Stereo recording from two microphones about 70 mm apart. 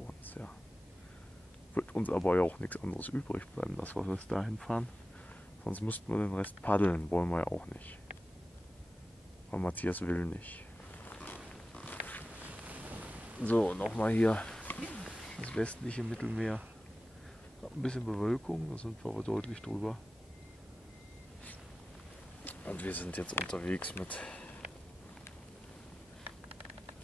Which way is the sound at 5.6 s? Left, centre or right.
Left.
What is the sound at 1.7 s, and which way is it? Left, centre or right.
Speech, centre.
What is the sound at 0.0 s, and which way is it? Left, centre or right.
Whispering, left.